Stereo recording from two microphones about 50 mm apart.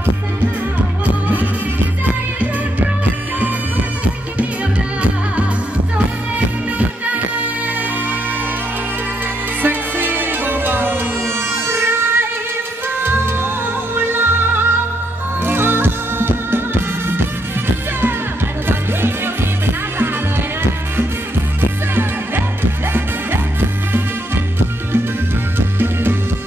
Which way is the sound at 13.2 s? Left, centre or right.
Right.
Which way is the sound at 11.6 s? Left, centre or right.
Right.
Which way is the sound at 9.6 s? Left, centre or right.
Right.